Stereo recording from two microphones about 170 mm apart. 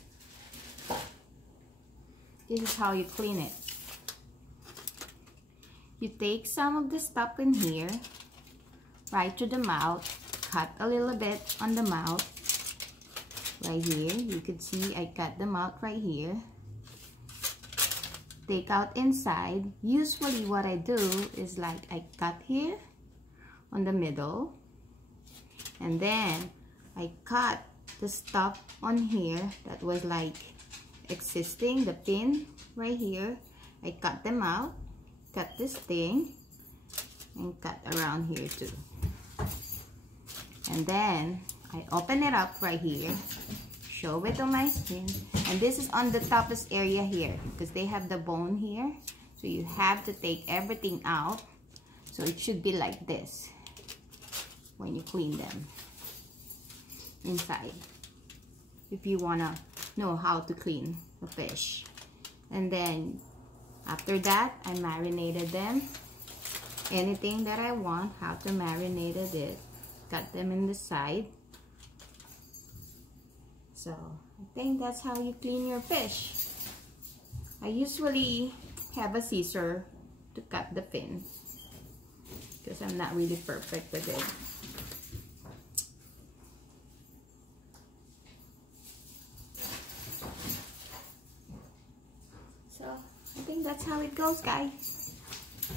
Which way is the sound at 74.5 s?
15° right (ahead or behind).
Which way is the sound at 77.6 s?
10° right (ahead or behind).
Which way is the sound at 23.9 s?
15° right (ahead or behind).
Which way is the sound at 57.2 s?
15° right (ahead or behind).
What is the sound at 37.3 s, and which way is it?
Speech, 15° right (ahead or behind).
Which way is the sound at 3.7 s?
10° left (ahead or behind).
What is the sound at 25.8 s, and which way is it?
Speech, 15° right (ahead or behind).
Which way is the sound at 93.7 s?
15° right (ahead or behind).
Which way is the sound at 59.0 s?
15° right (ahead or behind).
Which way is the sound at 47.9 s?
15° right (ahead or behind).